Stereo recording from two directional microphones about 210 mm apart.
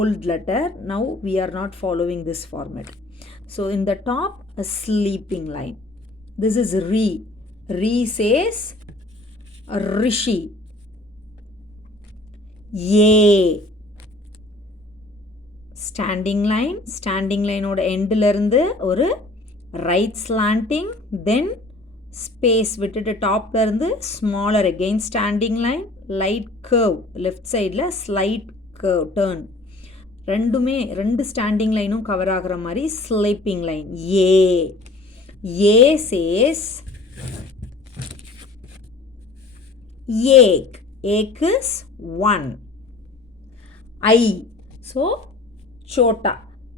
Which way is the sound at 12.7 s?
30° left (ahead or behind).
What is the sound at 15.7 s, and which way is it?
A woman's voice, 30° left (ahead or behind).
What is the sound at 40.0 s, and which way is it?
A woman's voice, 30° left (ahead or behind).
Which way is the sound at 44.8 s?
30° left (ahead or behind).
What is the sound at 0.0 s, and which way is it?
Speech, 25° left (ahead or behind).